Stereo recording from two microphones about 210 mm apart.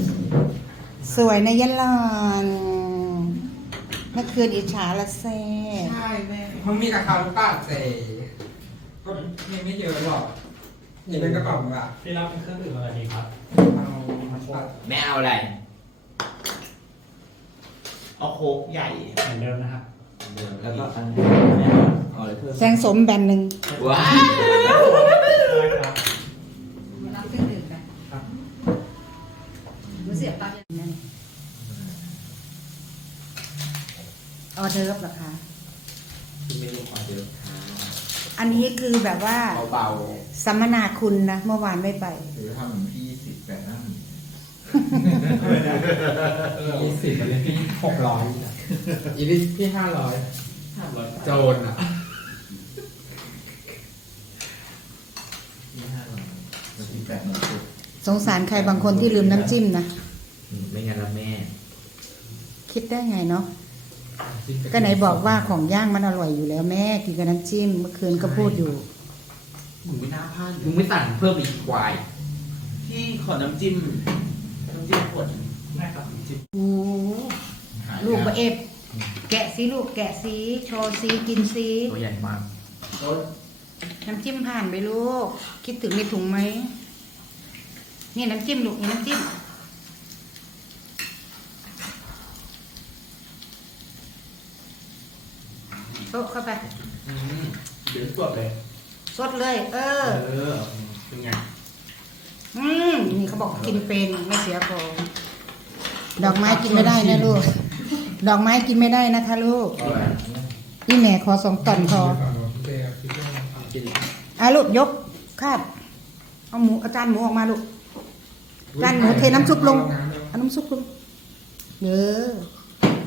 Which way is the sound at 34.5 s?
10° right (ahead or behind).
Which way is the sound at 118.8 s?
15° right (ahead or behind).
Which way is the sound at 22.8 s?
30° right (ahead or behind).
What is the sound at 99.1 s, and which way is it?
A woman's voice, 5° right (ahead or behind).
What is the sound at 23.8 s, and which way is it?
Speech, centre (ahead or behind).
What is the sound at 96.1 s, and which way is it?
A woman's voice, centre (ahead or behind).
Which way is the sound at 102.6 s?
Centre (ahead or behind).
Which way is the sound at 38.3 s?
10° right (ahead or behind).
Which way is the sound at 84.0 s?
Centre (ahead or behind).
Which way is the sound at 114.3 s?
10° right (ahead or behind).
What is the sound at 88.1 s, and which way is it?
A woman's voice, centre (ahead or behind).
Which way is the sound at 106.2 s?
15° right (ahead or behind).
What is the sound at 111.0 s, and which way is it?
Speech, 15° right (ahead or behind).